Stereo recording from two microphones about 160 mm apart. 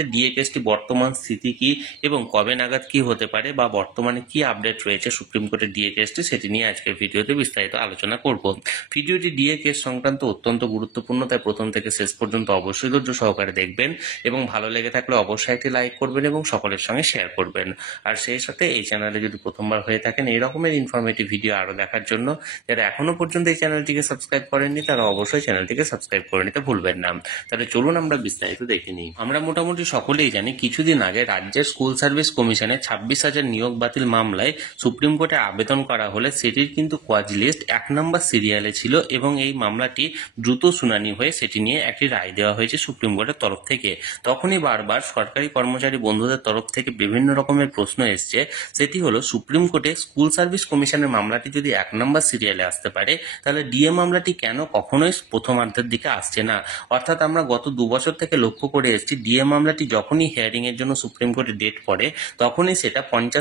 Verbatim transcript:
DA কেসটি বর্তমান স্থিতি কি এবং কবে নাগাদ কি হতে পারে বা বর্তমানে কি আপডেট রয়েছে সুপ্রিম কোর্টের ডিএ কেসটি সেটি নিয়ে আজকের ভিডিওতে বিস্তারিত আলোচনা করব। ভিডিওটি ডিএ কেস সংক্রান্ত অত্যন্ত গুরুত্বপূর্ণ, তাই প্রথম থেকে শেষ পর্যন্ত অবশ্যই ধৈর্য সহকারে দেখবেন এবং ভালো লেগে থাকলে অবশ্যই একটি লাইক করবেন এবং সকলের সঙ্গে শেয়ার করবেন। আর সেই সাথে এই চ্যানেলে যদি প্রথমবার হয়ে থাকেন এই রকমের ইনফরমেটিভ ভিডিও আরো দেখার জন্য যারা এখনো পর্যন্ত এই চ্যানেলটিকে সাবস্ক্রাইব করেননি তারা অবশ্যই চ্যানেলটিকে সাবস্ক্রাইব করে নিতে ভুলবেন না। তাহলে চলুন আমরা বিস্তারিত দেখে নিই। আমরা মোটামুটি সকলেই জানি কিছুদিন আগে রাজ্যের স্কুল সার্ভিস কমিশনে ছাব্বিশ হাজার নিয়োগ বাতিল মামলায় সুপ্রিম কোর্টে আবেদন করা হলে সেটির কিন্তু কোয়াজ লিস্ট এক নম্বর সিরিয়ালে ছিল এবং এই মামলাটি দ্রুত শুনানি হয়ে সেটি নিয়ে একটি রায় দেওয়া হয়েছে সুপ্রিম কোর্টের তরফ থেকে। তখনই বারবার সরকারি কর্মচারী বন্ধুদের তরফ থেকে বিভিন্ন রকমের প্রশ্ন এসছে, সেটি হলো সুপ্রিম কোর্টে স্কুল সার্ভিস কমিশনের মামলাটি যদি এক নম্বর সিরিয়ালে আসতে পারে তাহলে ডিএ মামলাটি কেন কখনোই প্রথমার্ধের দিকে আসছে না। অর্থাৎ আমরা গত দু বছর থেকে লক্ষ্য করে এসেছি ডিএ মামলাটি যখনই হিয়ারিং এর জন্য সুপ্রিম কোর্টে ডেট পড়ে তখনই সেটা পঞ্চাশ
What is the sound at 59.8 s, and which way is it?
Speech, 30° right (ahead or behind).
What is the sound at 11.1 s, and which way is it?
Speech, 20° right (ahead or behind).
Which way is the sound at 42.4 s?
35° right (ahead or behind).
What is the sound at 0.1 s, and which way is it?
Speech, 35° right (ahead or behind).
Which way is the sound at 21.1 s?
30° right (ahead or behind).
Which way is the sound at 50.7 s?
20° right (ahead or behind).